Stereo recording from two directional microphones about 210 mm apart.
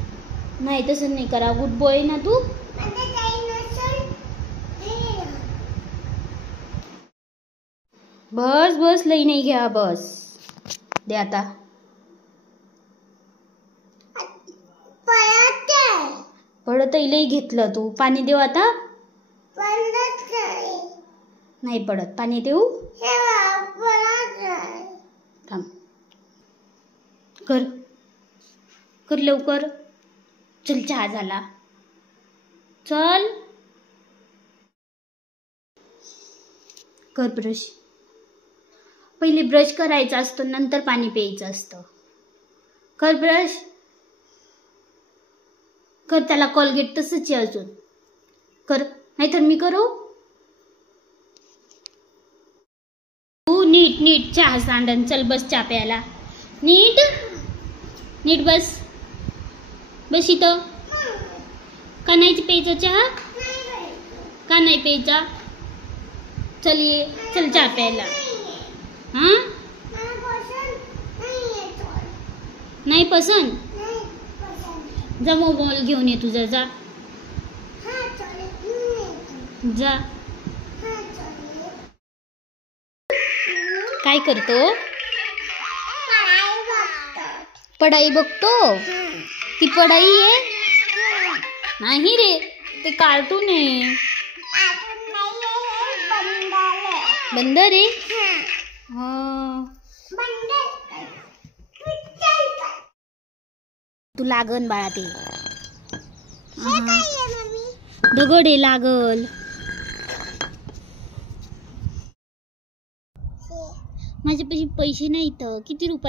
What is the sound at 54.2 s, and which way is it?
A woman's voice, 20° right (ahead or behind).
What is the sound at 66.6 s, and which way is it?
A child's voice, 15° right (ahead or behind).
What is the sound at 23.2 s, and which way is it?
Child singing, 10° right (ahead or behind).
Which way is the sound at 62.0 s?
25° right (ahead or behind).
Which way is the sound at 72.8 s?
30° right (ahead or behind).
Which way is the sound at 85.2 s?
5° right (ahead or behind).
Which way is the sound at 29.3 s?
15° right (ahead or behind).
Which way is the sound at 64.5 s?
25° right (ahead or behind).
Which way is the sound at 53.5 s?
10° right (ahead or behind).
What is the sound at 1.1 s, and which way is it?
A woman's voice, 20° right (ahead or behind).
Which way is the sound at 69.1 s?
30° right (ahead or behind).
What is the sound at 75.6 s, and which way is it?
A woman's voice, 30° right (ahead or behind).